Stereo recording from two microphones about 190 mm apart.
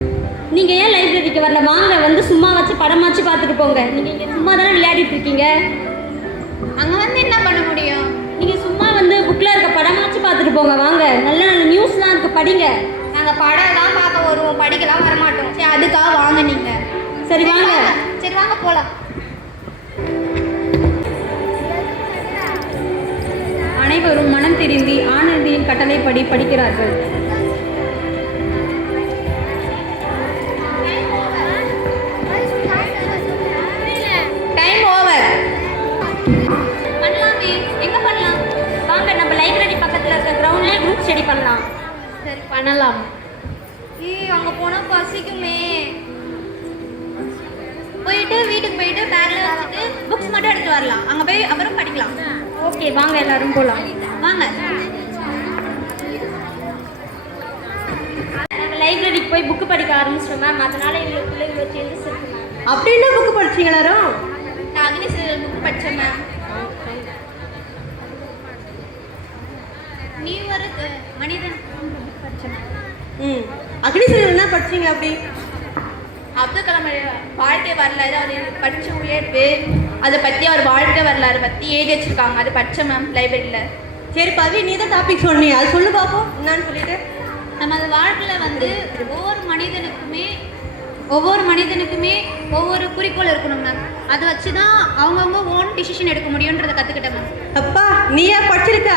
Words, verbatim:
நீங்கள் ஏன் லைப்ரரிக்கு வரல? வாங்க, வந்து சும்மா வச்சு படமாச்சு பார்த்துட்டு போங்க. நீங்கள் இங்கே சும்மா தானே விளையாடிட்டு இருக்கீங்க. அங்கே வந்து என்ன பண்ண முடியும்? நீங்கள் சும்மா வந்து புக்கில் இருக்க படமாச்சு பார்த்துட்டு போங்க. வாங்க, நல்ல நல்ல நியூஸ்லாம் இருக்குது, படிங்க. நாங்கள் படம் தான் பார்க்க வருவோம், படிக்கலாம் வரமாட்டோம். சரி, அதுக்காக வாங்க நீங்கள். சரி வாங்க. சரி வாங்க போகலாம். அனைவரும் மனம் திரும்பி ஆனந்தியின் கட்டளைப்படி படிக்கிறார்கள். Time over. பண்ணலாமே. எங்க பண்ணலாம்? வாங்க, நம்ம லைப்ரரி பக்கத்துல இருக்க கிரவுண்ட்லயே குரூப் ஸ்டடி பண்ணலாம். சரி பண்ணலாம். ஏய், அங்க போனா பசிக்குமே. போயிட்டு வீட்டுக்கு போயிட்டு பேக்ல வச்சுட்டு புக்ஸ் மட்டும் எடுத்து வரலாம். அங்க போய் அப்புறம் படிக்கலாம். ஓகே, வாங்க எல்லாரும் போகலாம். வாங்க, நம்ம லைப்ரரிக்கு போய் புக்கு படிக்க ஆரம்பிச்சிட்டோம் மேம். அதனால எங்களுக்கு பிள்ளைங்க சேஞ்சஸ் இருக்கு மேம். அப்படி என்ன புக்கு படிச்சீங்க எல்லாரும்? நான் அக்னி சிறல் புக்கு படித்தேன் மேம். நீ ஒரு மனிதன் படித்தேன். ம், அக்னி சிறல் என்ன படிச்சீங்க? அப்படி அப்துல் கலாம் வாழ்க்கை வரலாறு அவர் படித்த உயர்வு, அதை பற்றி அவர் வாழ்க்கை வரலாறு பற்றி எழுதி வச்சுருக்காங்க. அது படித்தேன் மேம் லைப்ரரியில். சரி பவி, நீ தான் டாபிக் சொன்னீங்க, அது சொல்லு பார்ப்போம் என்னான்னு சொல்லிட்டு. நம்ம அந்த வாழ்க்கையில் வந்து ஒவ்வொரு மனிதனுக்குமே ஒவ்வொரு மனிதனுக்குமே ஒவ்வொரு குறிக்கோள் இருக்கணும் மேம். அதை வச்சு தான் அவங்கவுங்க ஓன் டிசிஷன் எடுக்க முடியுன்றதை கற்றுக்கிட்டேன் மேம். அப்பா, நீயா படிச்சிருக்க?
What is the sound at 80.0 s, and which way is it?
A woman's voice, 30° left (ahead or behind).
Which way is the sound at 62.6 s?
30° left (ahead or behind).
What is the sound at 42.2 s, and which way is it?
Chatter, 30° left (ahead or behind).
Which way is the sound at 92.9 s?
70° left (ahead or behind).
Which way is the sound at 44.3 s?
30° left (ahead or behind).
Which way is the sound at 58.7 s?
30° left (ahead or behind).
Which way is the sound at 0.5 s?
25° left (ahead or behind).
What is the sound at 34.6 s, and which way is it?
Music, 30° left (ahead or behind).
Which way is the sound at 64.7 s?
30° left (ahead or behind).